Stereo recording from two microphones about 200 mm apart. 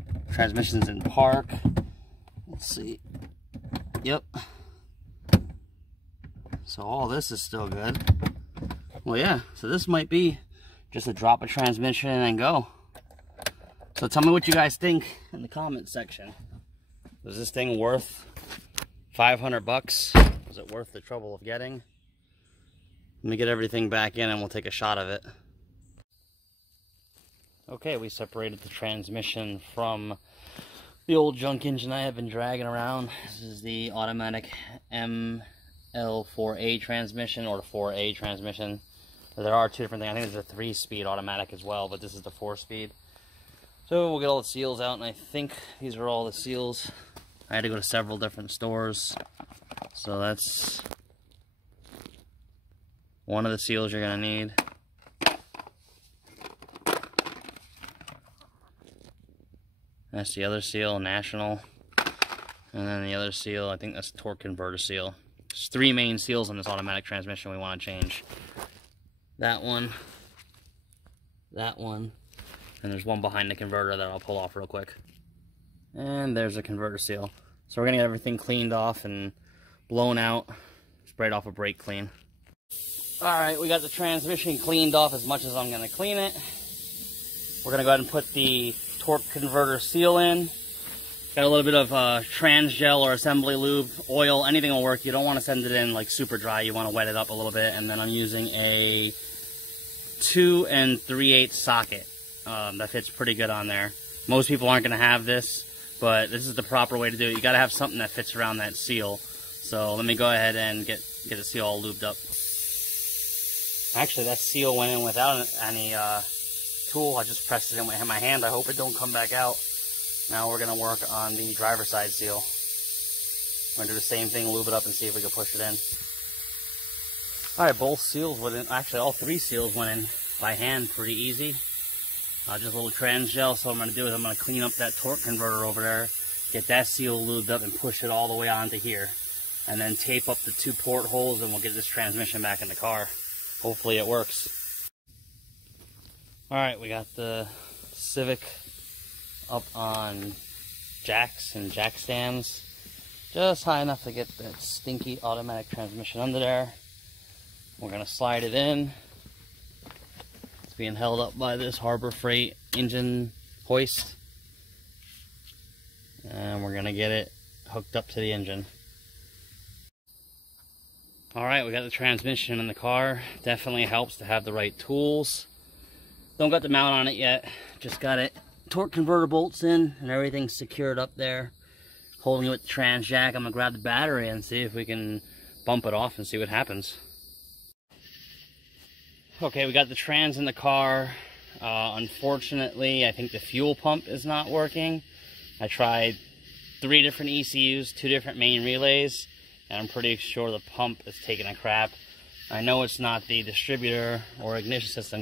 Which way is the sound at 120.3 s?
Centre (ahead or behind).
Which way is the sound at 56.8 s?
25° left (ahead or behind).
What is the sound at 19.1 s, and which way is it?
Speech, centre (ahead or behind).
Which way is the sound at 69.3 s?
25° left (ahead or behind).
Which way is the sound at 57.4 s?
40° left (ahead or behind).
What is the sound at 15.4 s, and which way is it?
Speech, 35° right (ahead or behind).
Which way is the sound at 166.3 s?
Centre (ahead or behind).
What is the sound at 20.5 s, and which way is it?
Speech, 10° left (ahead or behind).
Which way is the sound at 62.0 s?
20° left (ahead or behind).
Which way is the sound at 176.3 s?
10° left (ahead or behind).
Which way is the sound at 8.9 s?
Centre (ahead or behind).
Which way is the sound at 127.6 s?
5° right (ahead or behind).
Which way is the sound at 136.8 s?
5° right (ahead or behind).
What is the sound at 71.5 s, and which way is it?
Speech, 30° right (ahead or behind).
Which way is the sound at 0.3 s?
15° left (ahead or behind).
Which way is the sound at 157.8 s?
Centre (ahead or behind).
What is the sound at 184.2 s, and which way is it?
Speech, 10° right (ahead or behind).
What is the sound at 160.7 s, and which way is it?
Speech, centre (ahead or behind).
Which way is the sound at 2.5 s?
5° left (ahead or behind).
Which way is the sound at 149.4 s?
15° right (ahead or behind).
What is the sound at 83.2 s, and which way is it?
Speech, 10° left (ahead or behind).